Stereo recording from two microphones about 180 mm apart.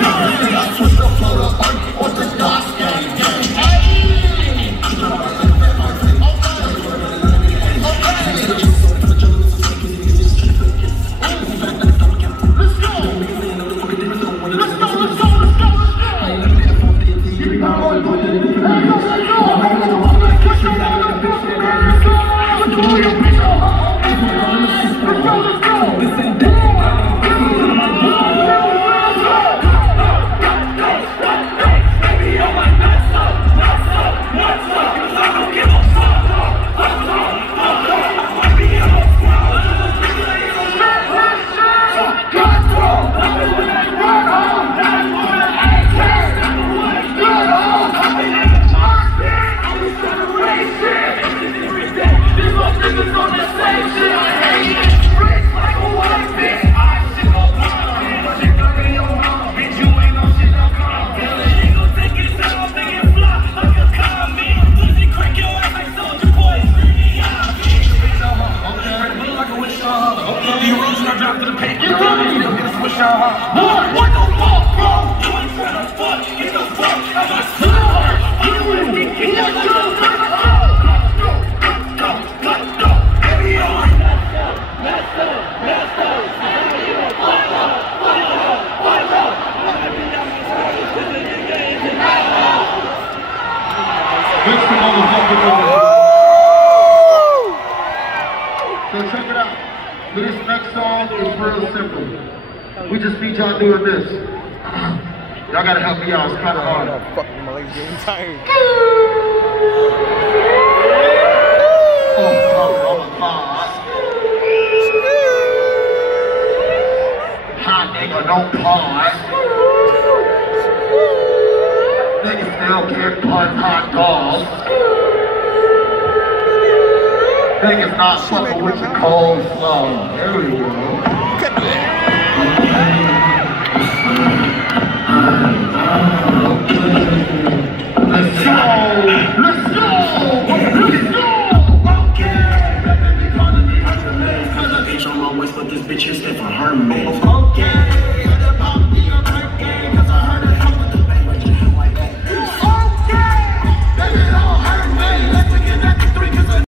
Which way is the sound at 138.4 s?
10° left (ahead or behind).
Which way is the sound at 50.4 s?
15° left (ahead or behind).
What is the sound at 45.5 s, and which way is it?
Music, 20° left (ahead or behind).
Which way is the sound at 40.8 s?
15° left (ahead or behind).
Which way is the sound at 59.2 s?
15° left (ahead or behind).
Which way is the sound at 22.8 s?
15° left (ahead or behind).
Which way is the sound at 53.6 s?
15° left (ahead or behind).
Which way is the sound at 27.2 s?
15° left (ahead or behind).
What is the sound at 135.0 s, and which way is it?
Music, 10° left (ahead or behind).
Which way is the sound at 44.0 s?
20° left (ahead or behind).